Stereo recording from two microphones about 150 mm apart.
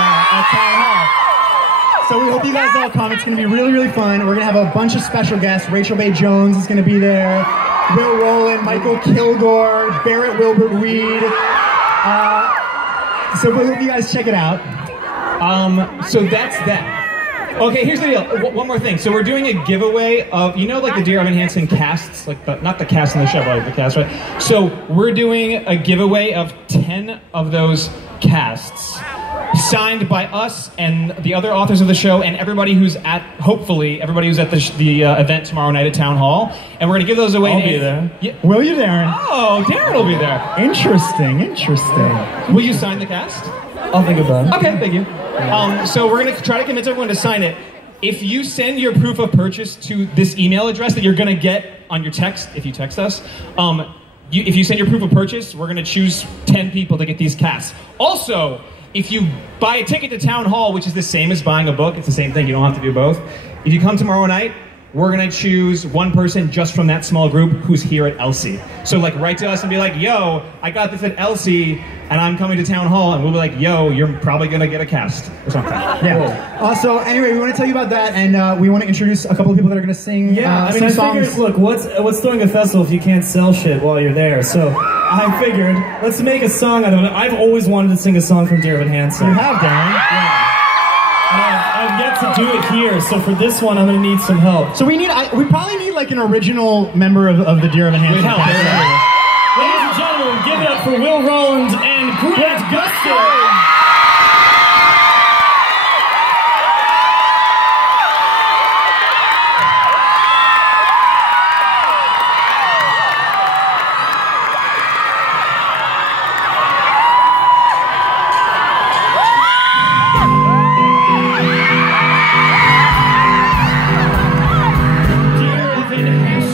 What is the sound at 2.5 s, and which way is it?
Speech, 15° right (ahead or behind).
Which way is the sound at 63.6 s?
35° right (ahead or behind).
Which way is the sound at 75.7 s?
50° left (ahead or behind).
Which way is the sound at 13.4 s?
35° right (ahead or behind).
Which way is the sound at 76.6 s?
40° right (ahead or behind).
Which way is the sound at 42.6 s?
35° right (ahead or behind).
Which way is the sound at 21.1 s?
35° right (ahead or behind).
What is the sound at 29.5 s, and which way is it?
Speech, 40° right (ahead or behind).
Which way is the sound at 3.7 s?
40° right (ahead or behind).